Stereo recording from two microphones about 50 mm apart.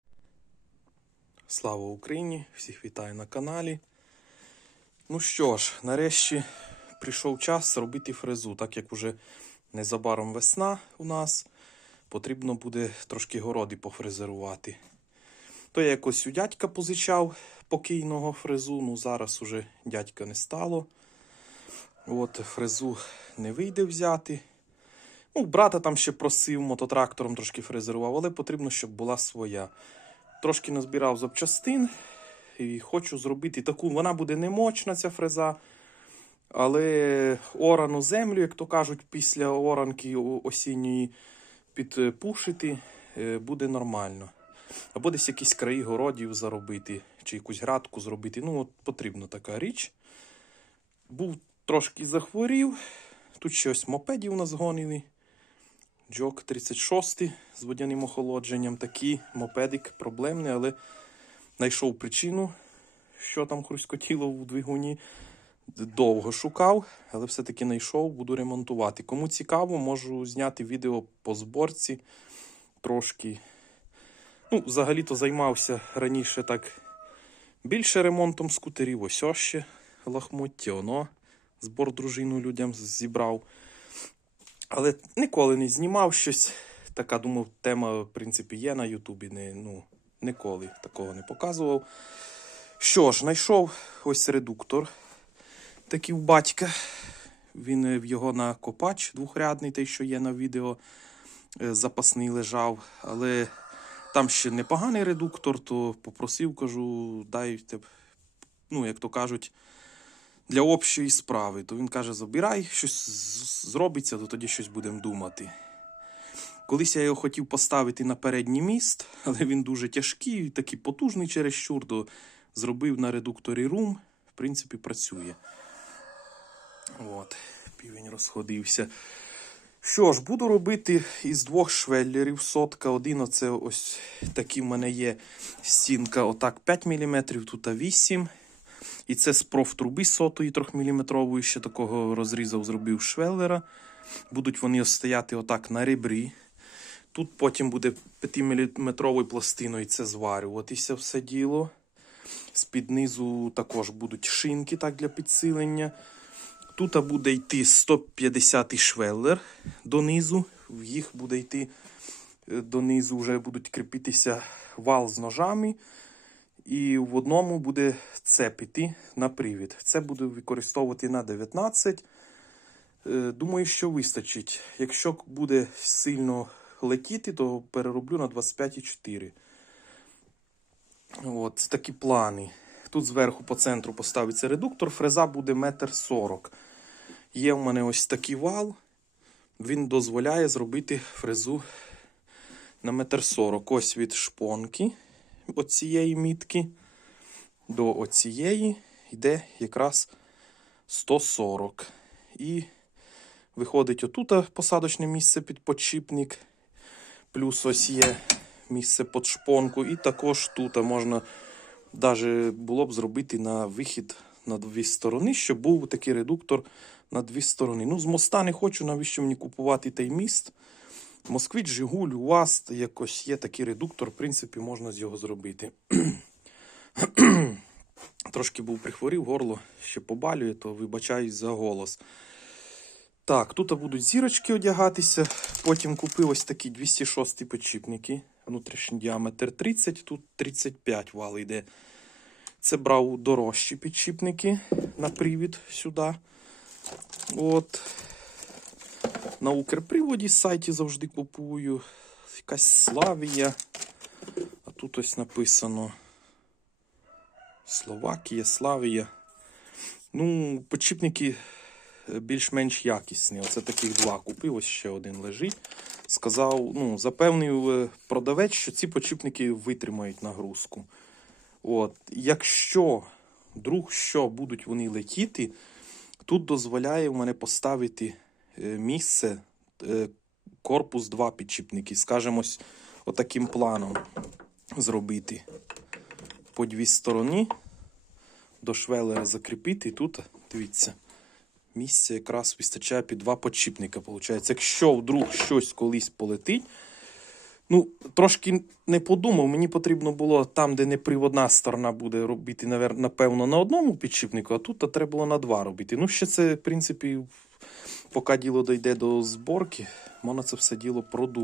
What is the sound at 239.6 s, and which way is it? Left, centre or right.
Speech, left.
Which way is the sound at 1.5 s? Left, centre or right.
Centre.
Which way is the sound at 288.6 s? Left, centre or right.
Left.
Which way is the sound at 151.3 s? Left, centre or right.
Left.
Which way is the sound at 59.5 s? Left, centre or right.
Left.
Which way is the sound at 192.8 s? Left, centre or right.
Left.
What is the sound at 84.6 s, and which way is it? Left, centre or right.
Speech, left.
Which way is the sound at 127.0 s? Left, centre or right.
Centre.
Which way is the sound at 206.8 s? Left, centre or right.
Left.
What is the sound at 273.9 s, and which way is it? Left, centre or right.
Speech, left.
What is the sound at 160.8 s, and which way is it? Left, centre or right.
Speech, centre.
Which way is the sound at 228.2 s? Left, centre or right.
Centre.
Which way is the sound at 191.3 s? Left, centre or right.
Left.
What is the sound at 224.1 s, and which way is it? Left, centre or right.
Speech, left.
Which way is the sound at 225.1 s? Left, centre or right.
Left.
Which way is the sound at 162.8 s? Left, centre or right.
Left.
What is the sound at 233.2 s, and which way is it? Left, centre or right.
Speech, left.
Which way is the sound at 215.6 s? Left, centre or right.
Centre.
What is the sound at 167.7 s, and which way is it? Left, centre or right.
Speech, left.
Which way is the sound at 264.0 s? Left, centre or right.
Left.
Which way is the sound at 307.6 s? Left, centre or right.
Centre.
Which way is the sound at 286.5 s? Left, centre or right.
Centre.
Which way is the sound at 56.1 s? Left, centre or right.
Centre.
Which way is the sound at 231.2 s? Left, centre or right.
Centre.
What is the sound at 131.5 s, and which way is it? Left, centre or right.
Speech, centre.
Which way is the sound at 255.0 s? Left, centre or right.
Left.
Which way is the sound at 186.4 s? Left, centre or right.
Left.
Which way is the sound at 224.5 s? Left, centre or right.
Left.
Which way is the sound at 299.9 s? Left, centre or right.
Left.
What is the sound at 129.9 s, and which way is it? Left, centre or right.
Speech, left.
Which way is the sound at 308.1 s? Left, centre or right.
Left.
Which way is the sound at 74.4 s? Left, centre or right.
Left.